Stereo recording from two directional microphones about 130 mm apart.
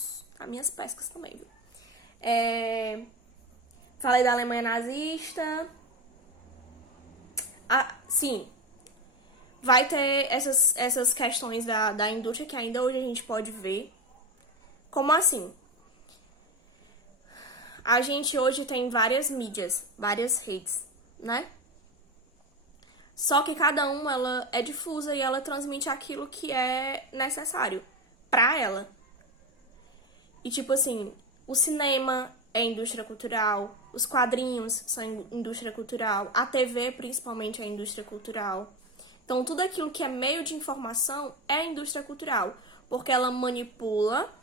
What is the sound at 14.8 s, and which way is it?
A woman's voice, 30° left (ahead or behind).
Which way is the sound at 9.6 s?
30° left (ahead or behind).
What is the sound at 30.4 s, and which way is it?
A woman's voice, 35° left (ahead or behind).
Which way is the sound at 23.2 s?
30° left (ahead or behind).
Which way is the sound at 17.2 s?
30° left (ahead or behind).